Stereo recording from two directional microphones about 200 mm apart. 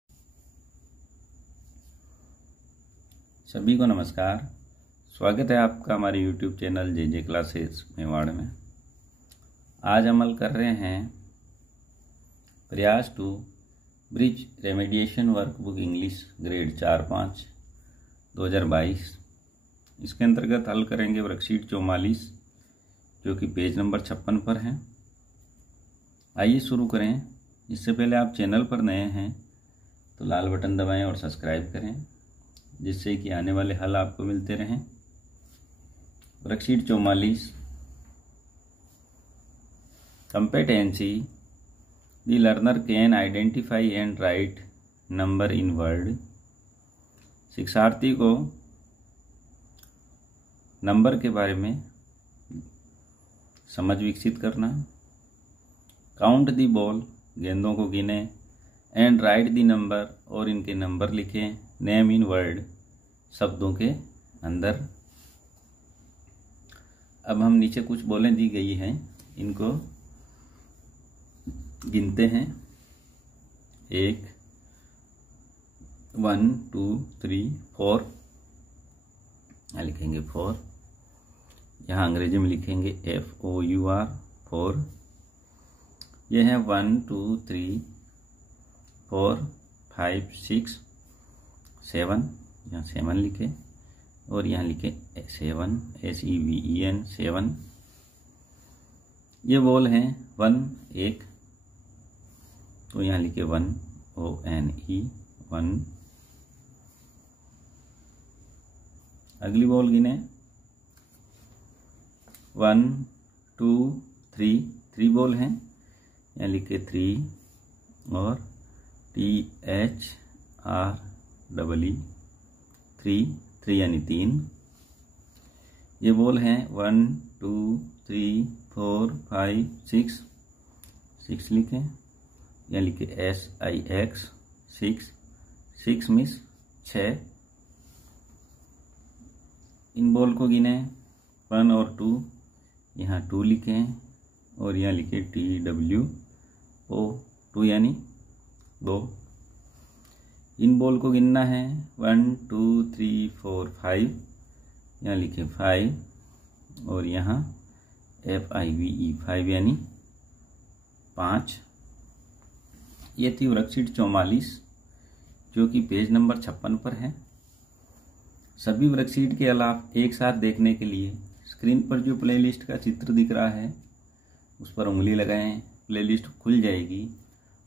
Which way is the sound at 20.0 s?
5° right (ahead or behind).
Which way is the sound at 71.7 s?
10° right (ahead or behind).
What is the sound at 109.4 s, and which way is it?
Speech, 15° right (ahead or behind).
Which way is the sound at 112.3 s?
10° right (ahead or behind).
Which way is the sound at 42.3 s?
10° right (ahead or behind).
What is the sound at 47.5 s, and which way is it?
Speech, 10° right (ahead or behind).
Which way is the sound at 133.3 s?
10° right (ahead or behind).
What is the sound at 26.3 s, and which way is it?
Speech, 5° right (ahead or behind).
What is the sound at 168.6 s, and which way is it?
Speech, 15° right (ahead or behind).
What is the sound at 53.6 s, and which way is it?
Speech, 10° right (ahead or behind).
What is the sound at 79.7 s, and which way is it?
Speech, 10° right (ahead or behind).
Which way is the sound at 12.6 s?
15° right (ahead or behind).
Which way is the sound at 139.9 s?
15° right (ahead or behind).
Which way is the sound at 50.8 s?
10° right (ahead or behind).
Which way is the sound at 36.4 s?
10° left (ahead or behind).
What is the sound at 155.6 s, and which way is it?
Speech, 15° right (ahead or behind).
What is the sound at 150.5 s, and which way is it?
Speech, 15° right (ahead or behind).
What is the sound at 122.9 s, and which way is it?
Speech, 10° right (ahead or behind).